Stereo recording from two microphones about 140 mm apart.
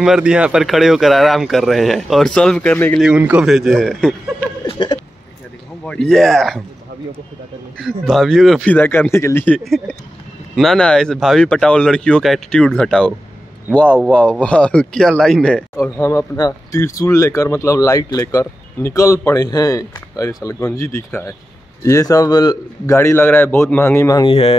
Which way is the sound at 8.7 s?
15° left (ahead or behind).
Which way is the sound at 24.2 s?
45° left (ahead or behind).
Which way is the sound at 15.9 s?
20° left (ahead or behind).